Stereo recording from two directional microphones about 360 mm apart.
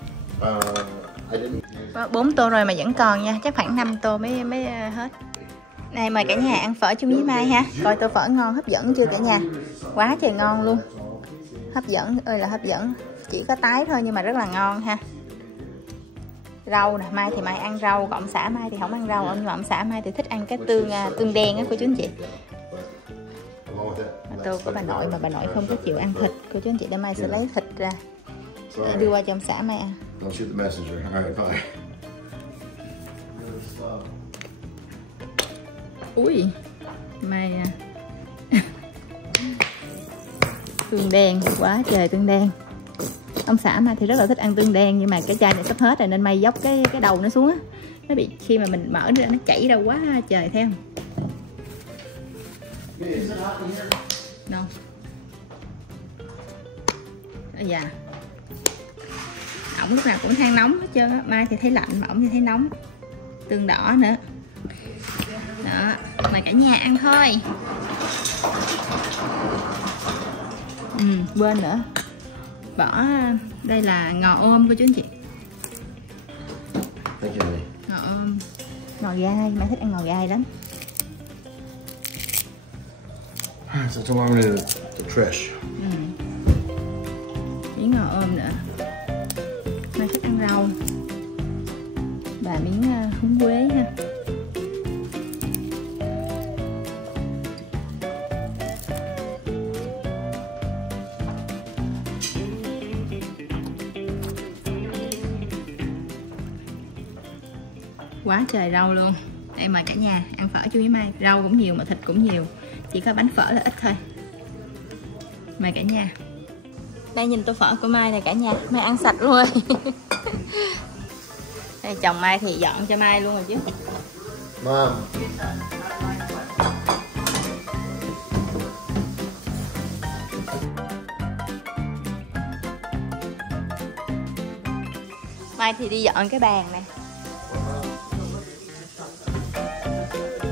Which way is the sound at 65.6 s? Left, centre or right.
Left.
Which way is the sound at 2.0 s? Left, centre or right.
Centre.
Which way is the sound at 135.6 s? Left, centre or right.
Centre.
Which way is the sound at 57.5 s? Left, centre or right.
Left.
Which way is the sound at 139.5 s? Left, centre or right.
Centre.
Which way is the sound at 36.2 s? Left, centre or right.
Left.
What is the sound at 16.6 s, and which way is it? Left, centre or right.
A woman's voice, centre.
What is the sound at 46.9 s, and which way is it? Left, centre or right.
A woman's voice, centre.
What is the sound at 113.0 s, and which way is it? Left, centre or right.
Speech, left.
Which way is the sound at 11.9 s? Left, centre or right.
Centre.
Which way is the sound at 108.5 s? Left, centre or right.
Left.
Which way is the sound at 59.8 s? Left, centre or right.
Left.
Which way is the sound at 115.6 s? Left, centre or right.
Left.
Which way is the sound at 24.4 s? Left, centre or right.
Centre.